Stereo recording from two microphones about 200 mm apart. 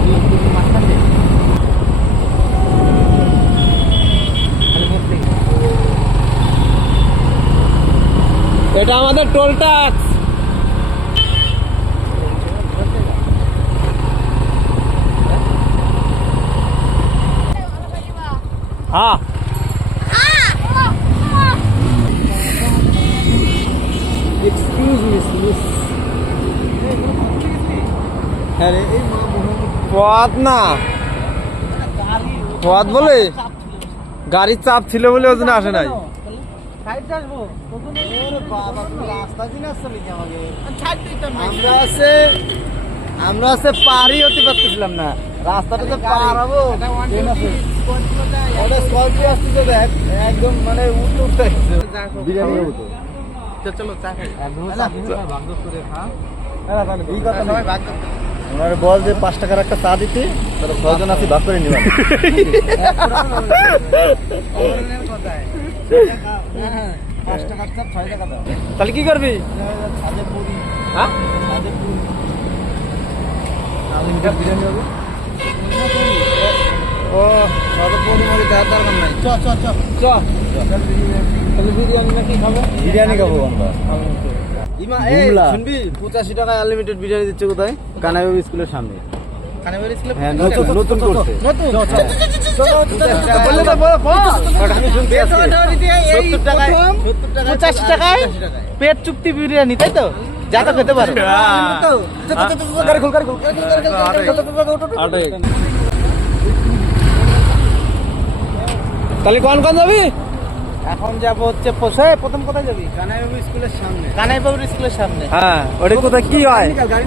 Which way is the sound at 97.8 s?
Centre (ahead or behind).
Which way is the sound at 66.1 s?
40° left (ahead or behind).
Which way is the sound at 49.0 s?
45° left (ahead or behind).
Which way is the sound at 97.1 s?
55° left (ahead or behind).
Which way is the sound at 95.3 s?
60° right (ahead or behind).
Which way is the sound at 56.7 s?
15° right (ahead or behind).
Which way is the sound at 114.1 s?
5° left (ahead or behind).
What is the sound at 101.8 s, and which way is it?
Speech, 55° right (ahead or behind).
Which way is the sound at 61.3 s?
10° right (ahead or behind).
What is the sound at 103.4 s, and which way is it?
A man's voice, 60° left (ahead or behind).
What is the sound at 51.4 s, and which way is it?
Speech, centre (ahead or behind).